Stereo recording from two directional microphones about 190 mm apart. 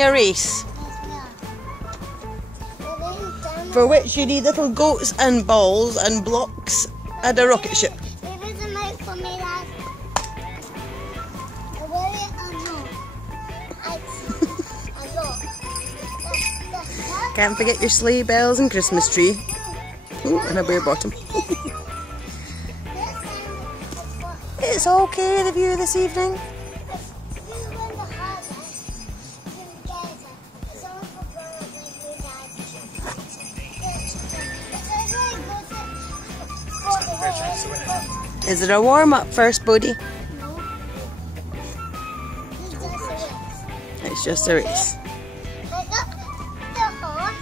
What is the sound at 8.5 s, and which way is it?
Music, centre (ahead or behind).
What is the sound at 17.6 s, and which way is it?
Speech, 25° left (ahead or behind).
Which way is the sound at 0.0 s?
Centre (ahead or behind).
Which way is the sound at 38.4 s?
5° left (ahead or behind).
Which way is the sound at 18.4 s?
10° left (ahead or behind).